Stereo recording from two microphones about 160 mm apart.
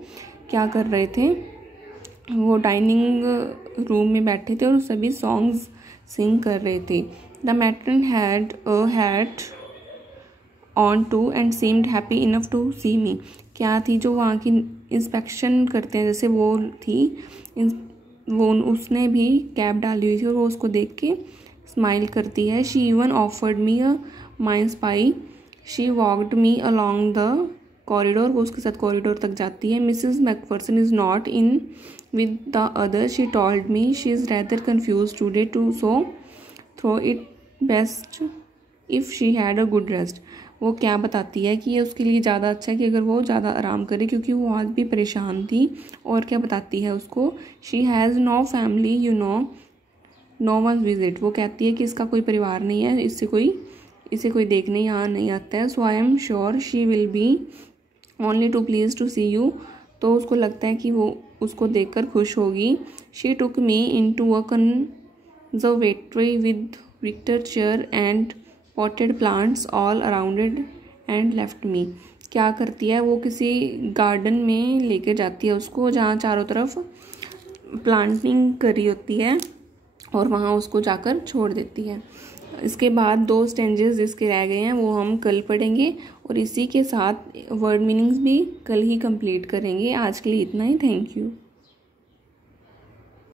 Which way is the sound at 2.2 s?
5° right (ahead or behind).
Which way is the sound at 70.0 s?
25° right (ahead or behind).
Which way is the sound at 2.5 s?
20° right (ahead or behind).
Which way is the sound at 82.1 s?
15° right (ahead or behind).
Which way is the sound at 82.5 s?
30° right (ahead or behind).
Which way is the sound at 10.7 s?
15° right (ahead or behind).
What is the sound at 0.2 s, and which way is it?
A woman's voice, 20° right (ahead or behind).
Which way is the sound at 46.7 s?
25° right (ahead or behind).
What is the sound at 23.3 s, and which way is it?
Speech, 25° right (ahead or behind).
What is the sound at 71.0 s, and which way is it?
A woman's voice, 25° right (ahead or behind).